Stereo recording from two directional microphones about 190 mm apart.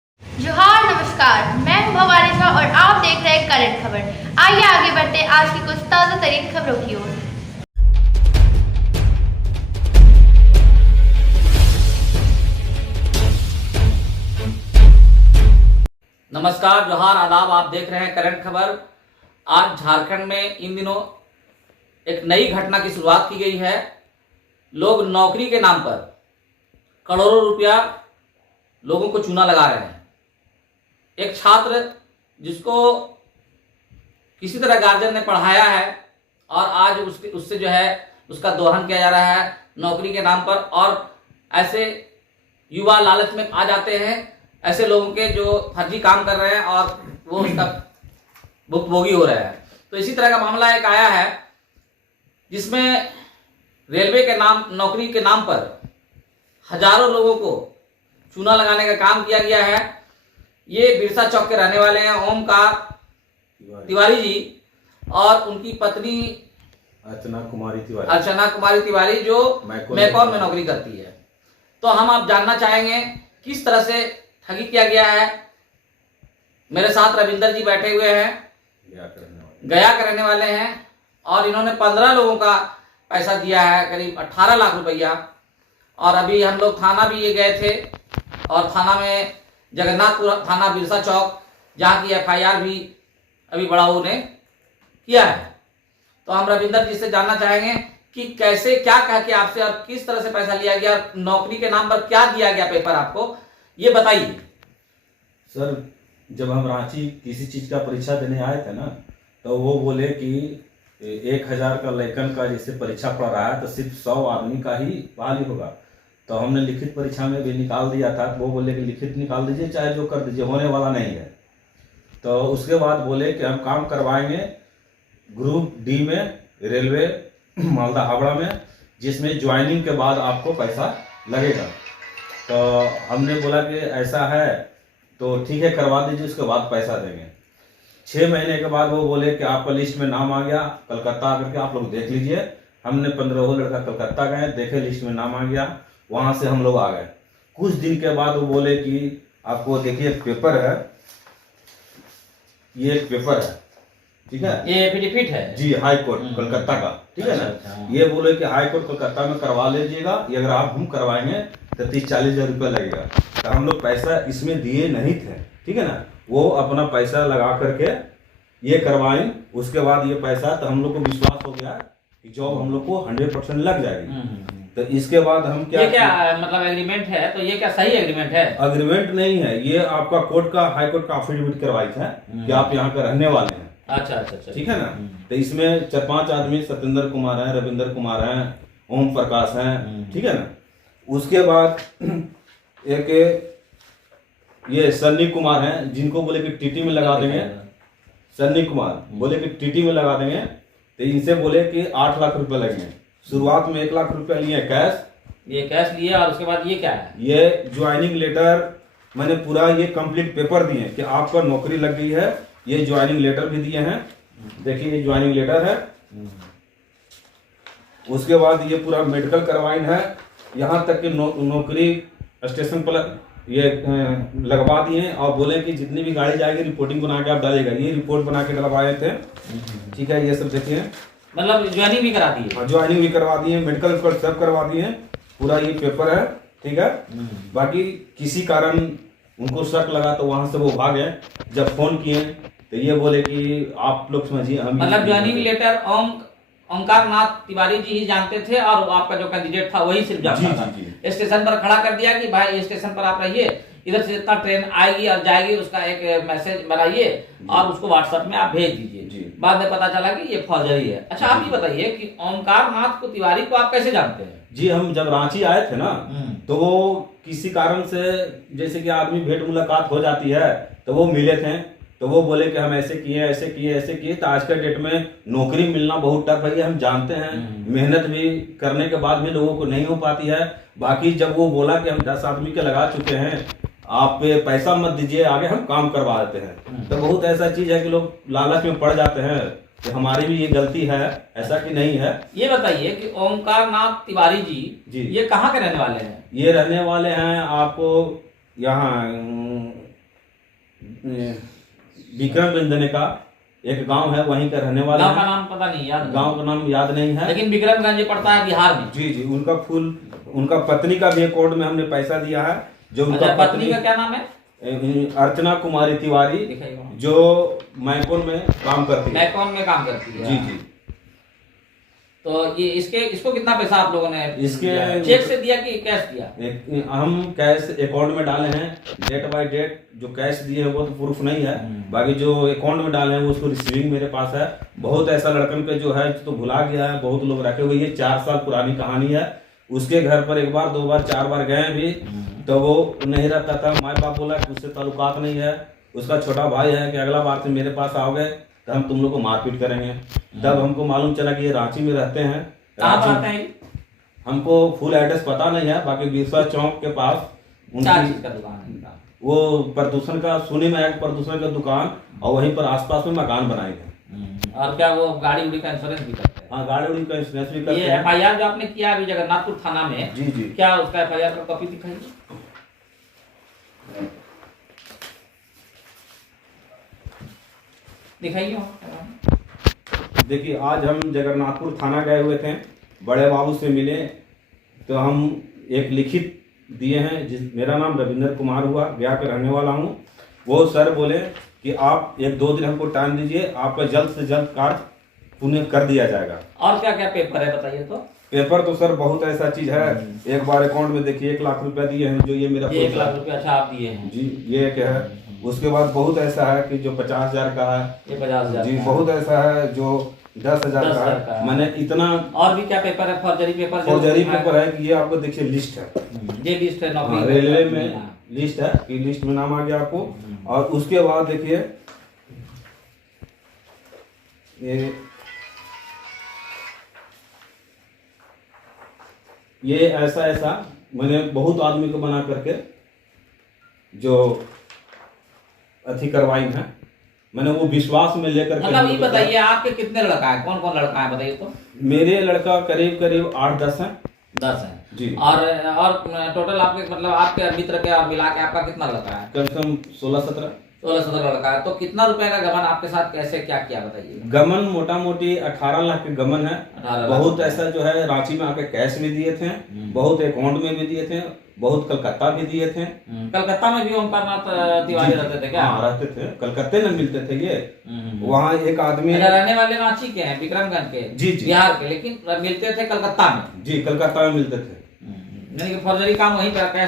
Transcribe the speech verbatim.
जोहार नमस्कार, मैं हूं भवानी झा और आप देख रहे हैं करंट खबर। आइए आगे बढ़ते आज की कुछ ताज़ा तरीन खबरों की ओर। नमस्कार, जोहार, आदाब। आप देख रहे हैं करंट खबर। आज झारखंड में इन दिनों एक नई घटना की शुरुआत की गई है। लोग नौकरी के नाम पर करोड़ों रुपया लोगों को चूना लगा रहे हैं। एक छात्र जिसको किसी तरह गार्जियन ने पढ़ाया है और आज उसके उससे जो है उसका दोहन किया जा रहा है नौकरी के नाम पर, और ऐसे युवा लालच में आ जाते हैं, ऐसे लोगों के जो फर्जी काम कर रहे हैं और वो उसका भुक्तभोगी हो रहे हैं। तो इसी तरह का मामला एक आया है जिसमें रेलवे के नाम नौकरी के नाम पर हजारों लोगों को चूना लगाने का काम किया गया है। ये बिरसा चौक के रहने वाले हैं ओमकार तिवारी जी और उनकी पत्नी अर्चना कुमारी तिवारी अर्चना कुमारी तिवारी जो मैकॉन में नौकरी करती है। तो हम आप जानना चाहेंगे किस तरह से ठगी किया गया है। मेरे साथ रविंदर जी बैठे हुए हैं, गया के रहने वाले हैं, और इन्होंने पंद्रह लोगों का पैसा दिया है, करीब अठारह लाख रुपया। और अभी हम लोग थाना भी ये गए थे और थाना में जगन्नाथपुर थाना बिरसा चौक, जहाँ की एफ आई आर भी अभी बड़ाऊ ने किया है। तो हम रविंदर जी से जानना चाहेंगे कि कैसे क्या कह के आपसे और किस तरह से पैसा लिया गया, नौकरी के नाम पर क्या दिया गया पेपर आपको, ये बताइए। सर, जब हम रांची किसी चीज का परीक्षा देने आए थे ना, तो वो बोले कि एक हजार का लैकन का जैसे परीक्षा पढ़ रहा है तो सिर्फ सौ आदमी का ही बहाली होगा। तो हमने लिखित परीक्षा में भी निकाल दिया था, तो वो बोले कि लिखित निकाल दीजिए, चाहे जो कर दीजिए, होने वाला नहीं है। तो उसके बाद बोले कि हम काम करवाएंगे ग्रुप डी में रेलवे मालदा हावड़ा में, जिसमें ज्वाइनिंग के बाद आपको पैसा लगेगा। तो हमने बोला कि ऐसा है तो ठीक है, करवा दीजिए, उसके बाद पैसा देंगे। छः महीने के बाद वो बोले कि आपका लिस्ट में नाम आ गया, कलकत्ता आकर के आप लोग देख लीजिए। हमने पंद्रह लड़का कलकत्ता गए, देखे लिस्ट में नाम आ गया, वहाँ से हम लोग आ गए। कुछ दिन के बाद वो बोले कि आपको देखिए पेपर है, ये एक पेपर है, ठीक है, ये एफिडेविट है जी, हाई कोर्ट कलकत्ता का, ठीक है ना। ये बोले कि हाई कोर्ट कलकत्ता में करवा लीजिएगा, ये अगर आप हम करवाएंगे तो तीस चालीस हजार रुपया लगेगा। तो हम लोग पैसा इसमें दिए नहीं थे, ठीक है ना। वो अपना पैसा लगा करके ये करवाएं, उसके बाद ये पैसा, तो हम लोग को विश्वास हो गया कि जॉब हम लोग को हंड्रेड परसेंट लग जाएगी। तो इसके बाद हम क्या, ये क्या मतलब एग्रीमेंट है, तो ये क्या सही एग्रीमेंट है? एग्रीमेंट नहीं है, ये आपका कोर्ट का हाई कोर्ट का एफिडेविट करवाई था कि आप यहाँ का रहने वाले हैं। अच्छा अच्छा अच्छा, ठीक है ना। तो इसमें चार पांच आदमी, सत्येंद्र कुमार हैं, रविंदर कुमार हैं, ओम प्रकाश हैं, ठीक है ना। उसके बाद एक ये सन्नी कुमार हैं, जिनको बोले कि टीटी में लगा देंगे। सन्नी कुमार बोले कि टीटी में लगा देंगे, तो इनसे बोले कि आठ लाख रुपए लगेंगे। शुरुआत में एक लाख रुपया लिए कैश, ये कैश लिए, और उसके बाद ये क्या है, ये ज्वाइनिंग लेटर, मैंने पूरा ये कंप्लीट पेपर दिए कि आपका नौकरी लग गई है। ये ज्वाइनिंग लेटर भी दिए हैं, देखिए ये ज्वाइनिंग लेटर है। उसके बाद ये पूरा मेडिकल करवाइन है, यहाँ तक कि नौ, नौकरी स्टेशन पर ये लगवा दिए, और बोले कि जितनी भी गाड़ी जाएगी रिपोर्टिंग बना के आप डालेगा। ये रिपोर्ट बना के डलवाए थे, ठीक है। ये सब देखिए, मतलब ज्वाइनिंग भी करा दी है, ज्वाइनिंग भी करवा दिए, मेडिकल रिपोर्ट सब करवा दिए, पूरा ये पेपर है, ठीक है। बाकी किसी कारण उनको शक लगा तो वहां से वो भागे। जब फोन किए तो ये बोले कि आप लोग समझिए हम मतलब ज्वाइनिंग लेटर ओंकार नाथ तिवारी जी ही जानते थे और आपका जो कैंडिडेट था वही सिर्फ जानता था। स्टेशन पर खड़ा कर दिया कि भाई स्टेशन पर आप रहिए, इधर से जितना ट्रेन आएगी और जाएगी उसका एक मैसेज बनाइए और उसको व्हाट्सएप में आप भेज दीजिए। बाद में पता चला कि ये फौजरी है। अच्छा आप ये बताइए कि ओंकार नाथ को तिवारी को आप कैसे जानते हैं? जी हम जब रांची आए थे ना तो वो किसी कारण से जैसे कि आदमी भेंट मुलाकात हो जाती है तो वो मिले थे, तो वो बोले कि हम ऐसे किए ऐसे किए ऐसे किए। तो आज के डेट में नौकरी मिलना बहुत टफ है, हम जानते हैं, मेहनत भी करने के बाद भी लोगों को नहीं हो पाती है। बाकी जब वो बोला कि हम दस आदमी के लगा चुके हैं, आप पैसा मत दीजिए, आगे हम काम करवा देते हैं, तो बहुत ऐसा चीज है कि लोग लालच में पड़ जाते हैं कि हमारी भी ये गलती है, ऐसा कि नहीं है। ये बताइए कि ओंकार नाथ तिवारी जी, जी ये कहाँ के रहने वाले हैं? ये रहने वाले हैं आपको यहाँ विक्रमगंज का एक गांव है, वहीं का रहने वाला है। गांव का नाम पता नहीं याद, गांव का नाम याद नहीं है, लेकिन विक्रमगंज पड़ता है बिहार में। जी जी उनका फुल उनका पत्नी का भी अकाउंट में हमने पैसा दिया है। जो उनका अच्छा, पत्नी, पत्नी का क्या नाम है? अर्चना कुमारी तिवारी, जो मैकोन में काम करती है। मैकोन में काम करती है। जी जी तो ये इसके इसको कितना पैसा आप लोगों ने इसके चेक से दिया कि कैश दिया? हम कैश अकाउंट में डाले हैं, डेट बाय डेट जो कैश दिए हैं वो तो प्रूफ नहीं है, बाकी जो अकाउंट में डाले हैं वो उसको रिसीविंग मेरे पास है। बहुत ऐसा लड़कन पे जो है तो भुला गया है, बहुत लोग रखे हुए, ये चार साल पुरानी कहानी है। उसके घर पर एक बार दो बार चार बार गए भी तो वो नहीं रहता था। माँ बाप बोला कि उससे ताल्लुकात नहीं है, उसका छोटा भाई है कि अगला बार से मेरे पास आओगे तो हम तुम लोग को मारपीट करेंगे। तब हमको मालूम चला कि ये रांची में रहते हैं। रहते हैं? हमको फुल एड्रेस पता नहीं है, बाकी बिरसा चौक के पास उनकी का दुकान है, वो प्रदूषण का सुनी में एक प्रदूषण का दुकान और वहीं पर आसपास में मकान बनाए गए। और क्या वो गाड़ी उड़ी का इंश्योरेंस भी करते हैं? हाँ गाड़ी उड़ी का इंश्योरेंस भी करते हैं। ये एफ आई आर जो आपने किया अभी जगन्नाथपुर थाना में, जी जी क्या उसका एफ आई आर का कॉपी दिखाइए। दिखाइए। देखिए आज हम जगन्नाथपुर थाना गए हुए थे, बड़े बाबू से मिले तो हम एक लिखित दिए हैं जिस मेरा नाम रविंद्र कुमार हुआ, गया कर रहने वाला हूँ। वो सर बोले कि आप एक दो दिन हमको टाइम दीजिए, आपका जल्द से जल्द कार्य पूर्ण कर दिया जाएगा। और क्या क्या पेपर है बताइए तो? पेपर तो सर बहुत ऐसा चीज है। एक बार अकाउंट में देखिए एक लाख रुपया दिए हैं, जो ये मेरा एक लाख रुपया अच्छा आप दिए हैं जी, ये क्या है। उसके बाद बहुत ऐसा है कि जो पचास हजार का है, ये पचास हजार जी, बहुत ऐसा है जो दस हजार का है। मैंने इतना। और भी क्या पेपर है? फौजरी पेपर फौजरी पेपर है कि ये आपको देखिए लिस्ट है, ये लिस्ट है नौकरी रेलवे में लिस्ट है कि लिस्ट में नाम आ गया आपको। और उसके बाद देखिए ये ये ऐसा ऐसा मैंने बहुत आदमी को बना करके जो अथी करवाई है, मैंने वो विश्वास में लेकर। मतलब ये बताइए आपके कितने लड़का है, कौन कौन लड़का है बताइए तो? मेरे लड़का करीब करीब आठ दस है। दस है जी। और और टोटल आपके मतलब आपके मित्र के और मिला के आपका कितना लड़का है? कम से कम सोलह सत्रह सोलह सत्रह लड़का है। तो कितना रुपए का गमन आपके साथ कैसे क्या किया बताइए? गमन मोटा मोटी अठारह लाख के गमन है। बहुत ऐसा जो है रांची में आके कैश भी दिए थे, बहुत अकाउंट में भी दिए थे, बहुत कलकत्ता भी दिए थे। कलकत्ता में भी ओंकार नाथ तिवारी रहते थे क्या? हाँ रहते थे, कलकत्ते में मिलते थे ये। वहाँ एक आदमी रहने वाले रांची के हैं, विक्रमगंज के, जी जी बिहार के, लेकिन मिलते थे कलकत्ता में। जी कलकत्ता में मिलते थे, यानी कि फौजरी काम वहीं पर कैश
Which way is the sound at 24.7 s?
35° right (ahead or behind).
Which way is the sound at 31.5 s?
35° right (ahead or behind).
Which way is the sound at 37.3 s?
35° right (ahead or behind).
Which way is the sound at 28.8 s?
35° right (ahead or behind).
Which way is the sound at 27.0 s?
35° right (ahead or behind).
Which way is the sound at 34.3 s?
35° right (ahead or behind).